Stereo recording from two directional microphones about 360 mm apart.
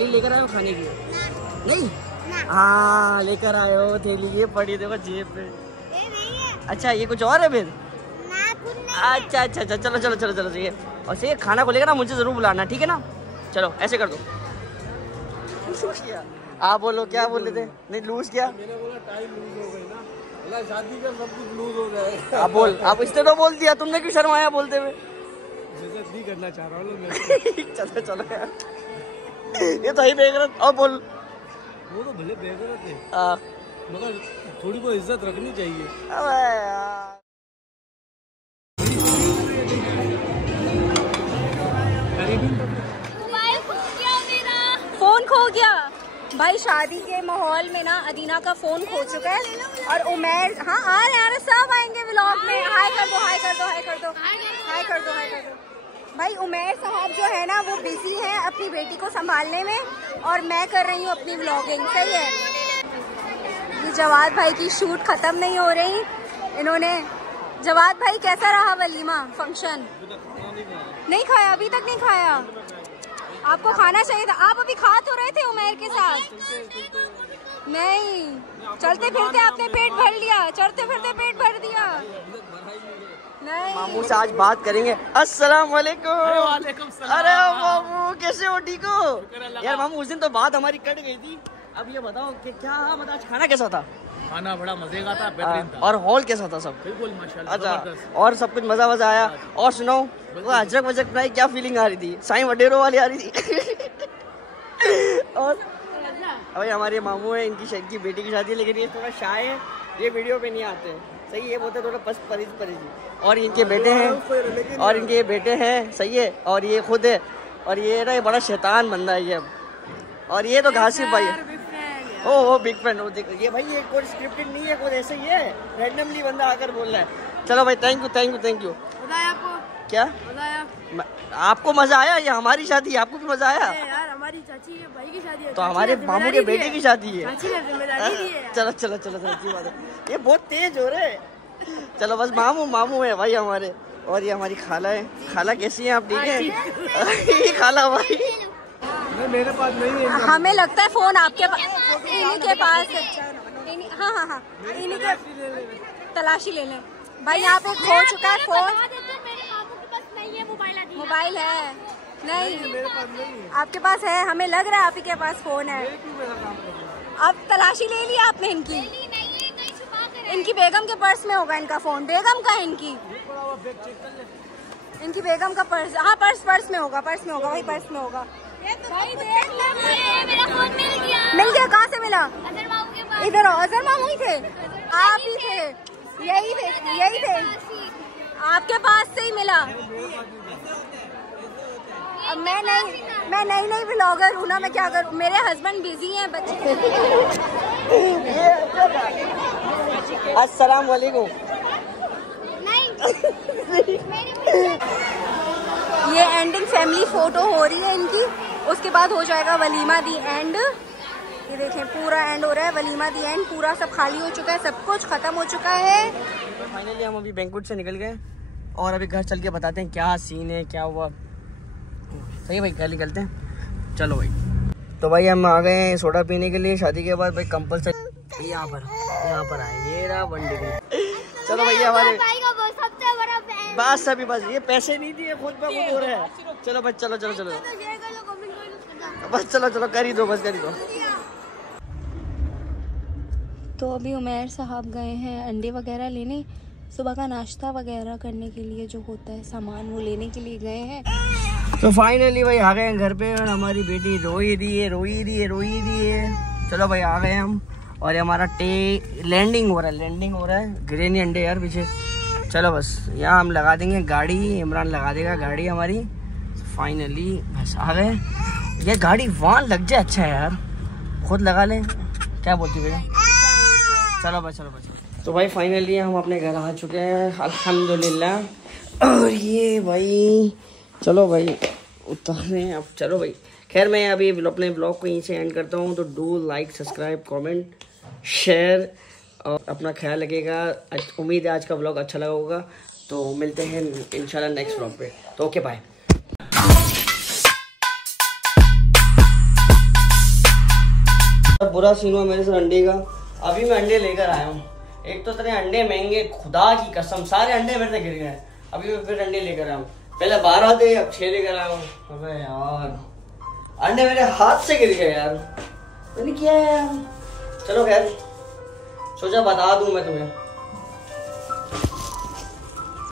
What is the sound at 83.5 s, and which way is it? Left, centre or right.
A woman's voice, centre.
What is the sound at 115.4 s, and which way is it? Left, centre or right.
A man's voice, centre.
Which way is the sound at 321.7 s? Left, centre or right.
Centre.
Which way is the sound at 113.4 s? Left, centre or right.
Centre.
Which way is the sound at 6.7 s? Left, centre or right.
Centre.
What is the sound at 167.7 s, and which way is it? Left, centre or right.
A woman's voice, centre.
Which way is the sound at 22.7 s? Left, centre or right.
Centre.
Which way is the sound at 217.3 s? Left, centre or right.
Centre.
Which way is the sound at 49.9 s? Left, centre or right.
Centre.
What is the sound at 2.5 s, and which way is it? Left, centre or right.
Speech, centre.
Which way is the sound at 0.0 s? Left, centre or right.
Centre.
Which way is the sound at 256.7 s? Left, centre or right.
Centre.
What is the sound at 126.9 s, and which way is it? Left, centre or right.
A man's voice, left.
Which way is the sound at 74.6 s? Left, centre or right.
Left.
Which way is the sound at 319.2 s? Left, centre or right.
Centre.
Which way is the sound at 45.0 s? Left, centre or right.
Centre.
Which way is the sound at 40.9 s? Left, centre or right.
Centre.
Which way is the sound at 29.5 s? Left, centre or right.
Centre.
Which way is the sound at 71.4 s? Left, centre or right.
Left.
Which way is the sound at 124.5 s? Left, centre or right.
Centre.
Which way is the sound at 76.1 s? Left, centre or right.
Centre.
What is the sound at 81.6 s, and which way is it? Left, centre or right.
Speech, left.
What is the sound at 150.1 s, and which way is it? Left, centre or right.
A woman's voice, centre.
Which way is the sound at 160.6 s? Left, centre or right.
Left.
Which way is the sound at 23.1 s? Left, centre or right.
Centre.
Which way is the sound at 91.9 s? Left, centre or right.
Centre.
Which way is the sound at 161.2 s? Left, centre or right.
Centre.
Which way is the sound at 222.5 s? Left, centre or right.
Centre.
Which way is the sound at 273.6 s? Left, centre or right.
Left.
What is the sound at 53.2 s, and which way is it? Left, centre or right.
A woman's voice, centre.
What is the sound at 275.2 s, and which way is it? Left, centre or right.
Speech, centre.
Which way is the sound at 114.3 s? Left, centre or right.
Centre.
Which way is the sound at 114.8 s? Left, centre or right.
Centre.